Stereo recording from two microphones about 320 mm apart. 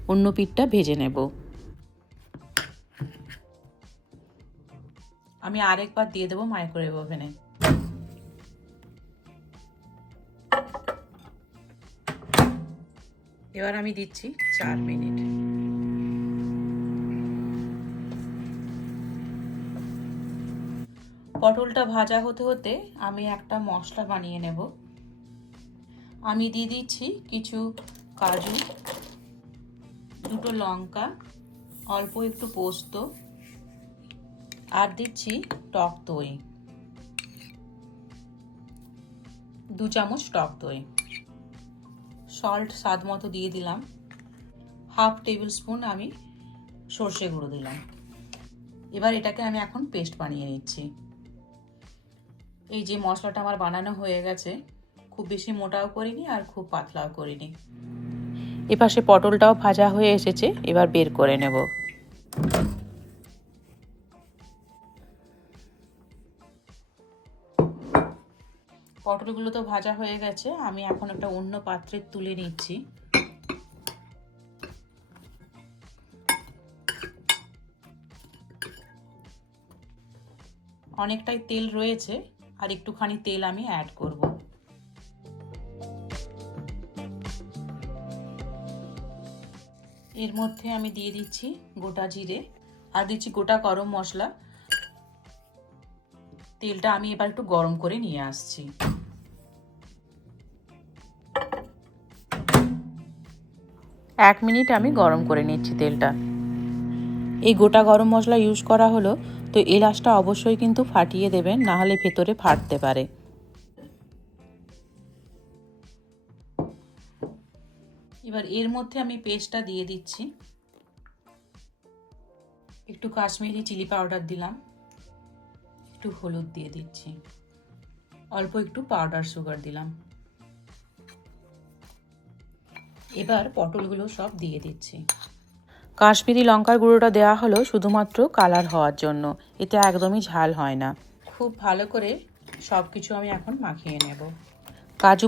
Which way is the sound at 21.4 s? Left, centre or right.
Centre.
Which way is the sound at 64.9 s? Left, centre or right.
Centre.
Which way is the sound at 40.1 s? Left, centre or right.
Centre.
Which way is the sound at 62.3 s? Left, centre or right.
Centre.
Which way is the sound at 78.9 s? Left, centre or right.
Centre.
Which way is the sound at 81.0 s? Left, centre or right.
Centre.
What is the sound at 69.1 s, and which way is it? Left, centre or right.
Speech, centre.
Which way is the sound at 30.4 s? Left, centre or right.
Centre.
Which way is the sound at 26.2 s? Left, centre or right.
Centre.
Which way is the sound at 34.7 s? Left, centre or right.
Centre.